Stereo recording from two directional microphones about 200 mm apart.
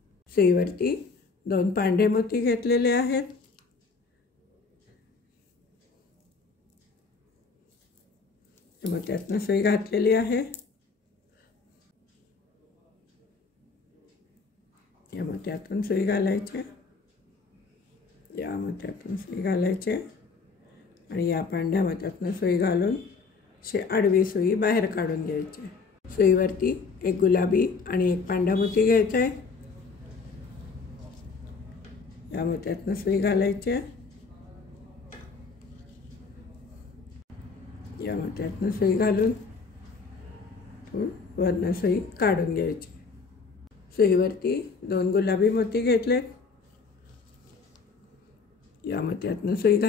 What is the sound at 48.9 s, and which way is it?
Speech, 55° left (ahead or behind).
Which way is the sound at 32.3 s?
50° left (ahead or behind).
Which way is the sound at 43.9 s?
50° left (ahead or behind).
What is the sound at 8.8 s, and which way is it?
A woman's voice, 55° left (ahead or behind).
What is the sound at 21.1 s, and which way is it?
Speech, 50° left (ahead or behind).